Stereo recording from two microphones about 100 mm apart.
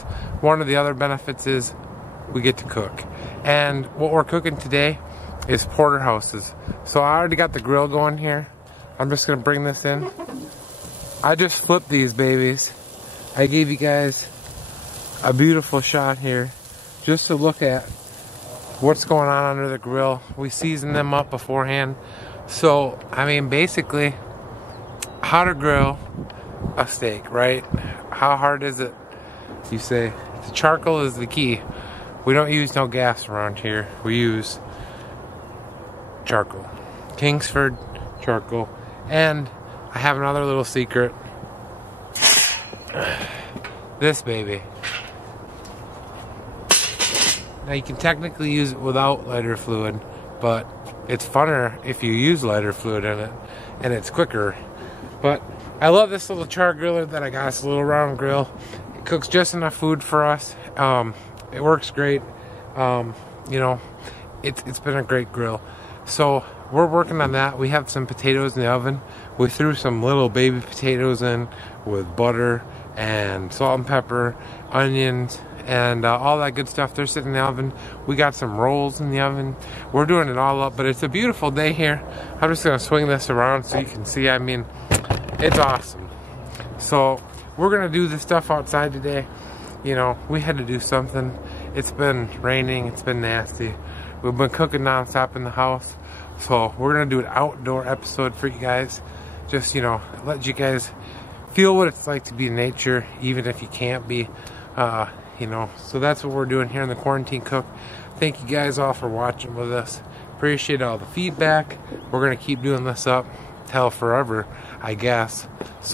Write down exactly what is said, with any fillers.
One of the other benefits is we get to cook. And what we're cooking today is porterhouses. So I already got the grill going here. I'm just gonna bring this in. I just flipped these babies. I gave you guys a beautiful shot here just to look at what's going on under the grill. We seasoned them up beforehand. So, I mean, basically, how to grill a steak, right? How hard is it? You say, the charcoal is the key. We don't use no gas around here. We use charcoal. Kingsford charcoal. And I have another little secret. This baby. Now you can technically use it without lighter fluid, but it's funner if you use lighter fluid in it, and it's quicker. But I love this little char griller that I got. It's a little round grill. It cooks just enough food for us. Um, it works great. Um, you know, it's it's been a great grill. So we're working on that. We have some potatoes in the oven. We threw some little baby potatoes in with butter and salt and pepper, onions, and uh, all that good stuff. They're sitting in the oven. We got some rolls in the oven. We're doing it all up, but it's a beautiful day here. I'm just gonna swing this around so you can see. I mean, it's awesome. So we're gonna do the stuff outside today. You know, we had to do something. It's been raining, it's been nasty. We've been cooking nonstop in the house. So we're gonna do an outdoor episode for you guys. Just, you know, let you guys feel what it's like to be in nature, even if you can't be. Uh, you know, so that's what we're doing here in the Quarantine Cook. Thank you guys all for watching with us. Appreciate all the feedback. We're gonna keep doing this up till forever, I guess. So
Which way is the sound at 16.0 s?
40° left (ahead or behind).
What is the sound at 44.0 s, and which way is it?
Speech, 15° left (ahead or behind).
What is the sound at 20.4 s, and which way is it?
Speech, 10° left (ahead or behind).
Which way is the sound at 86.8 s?
15° left (ahead or behind).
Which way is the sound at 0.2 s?
20° left (ahead or behind).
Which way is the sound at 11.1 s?
20° left (ahead or behind).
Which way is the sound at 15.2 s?
55° left (ahead or behind).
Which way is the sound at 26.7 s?
15° left (ahead or behind).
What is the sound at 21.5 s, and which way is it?
Speech, 5° right (ahead or behind).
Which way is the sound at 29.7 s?
5° left (ahead or behind).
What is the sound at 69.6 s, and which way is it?
Speech, 10° left (ahead or behind).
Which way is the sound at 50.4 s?
5° left (ahead or behind).